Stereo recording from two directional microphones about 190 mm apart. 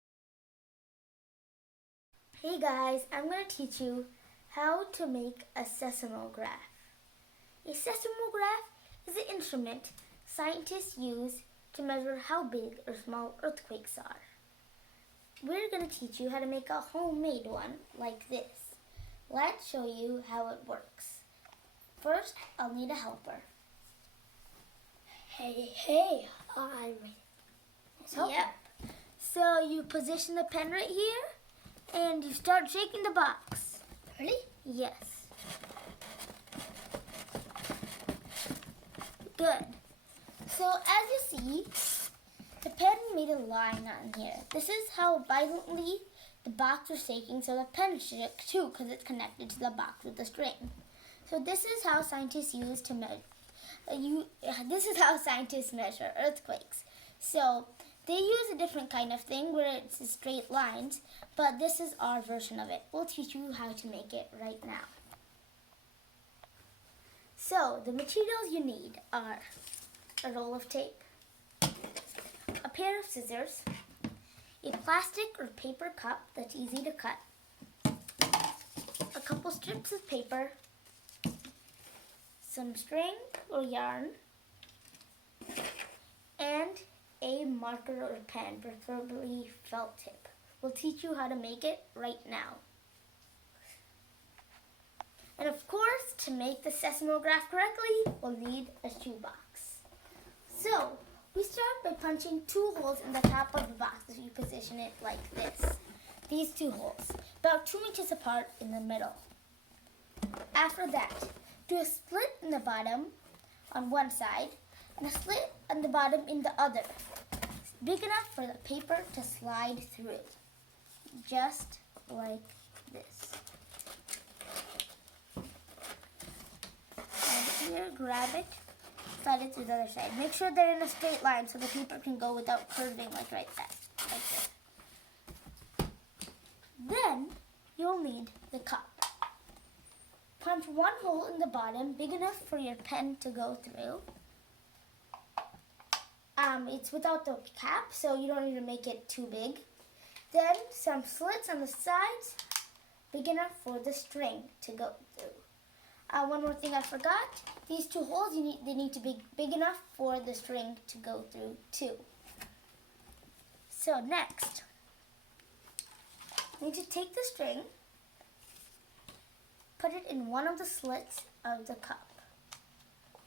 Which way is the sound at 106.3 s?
35° right (ahead or behind).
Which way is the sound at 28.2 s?
Centre (ahead or behind).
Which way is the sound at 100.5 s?
15° right (ahead or behind).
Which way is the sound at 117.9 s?
10° right (ahead or behind).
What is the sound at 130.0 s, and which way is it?
Speech, 15° right (ahead or behind).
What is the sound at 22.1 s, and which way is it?
A child's voice, 25° right (ahead or behind).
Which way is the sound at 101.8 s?
15° right (ahead or behind).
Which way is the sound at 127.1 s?
15° left (ahead or behind).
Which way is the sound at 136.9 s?
20° right (ahead or behind).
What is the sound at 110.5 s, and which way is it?
A child's voice, 15° right (ahead or behind).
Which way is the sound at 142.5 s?
5° right (ahead or behind).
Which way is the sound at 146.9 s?
20° right (ahead or behind).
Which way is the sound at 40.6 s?
25° right (ahead or behind).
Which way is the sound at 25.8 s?
40° right (ahead or behind).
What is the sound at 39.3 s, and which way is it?
A child's voice, 5° right (ahead or behind).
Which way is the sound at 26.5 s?
20° right (ahead or behind).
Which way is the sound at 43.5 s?
25° right (ahead or behind).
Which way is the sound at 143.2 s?
15° right (ahead or behind).